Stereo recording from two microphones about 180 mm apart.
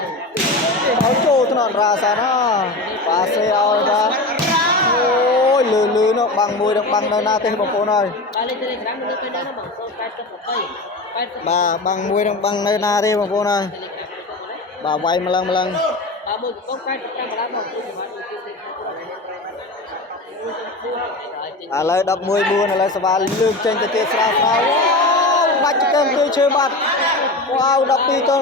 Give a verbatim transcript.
เขาโจถนนราซานะปาเซียวนะโอ้ยลือลือเนาะบังมวยบังเนานาเตะบอลโผล่หน่อยบ่าบังมวยบังเนานาเตะบอลโผล่หน่อยบ่าไวมาลังมาลังอะไรดับมวยบัวอะไรสบายลืมเจนจะเตะสาวสาวว้าวมาจิกเกอร์คือเชื่อบัตรว้าวดับปีต้น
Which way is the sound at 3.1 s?
20° left (ahead or behind).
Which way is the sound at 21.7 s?
15° left (ahead or behind).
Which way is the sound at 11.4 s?
45° left (ahead or behind).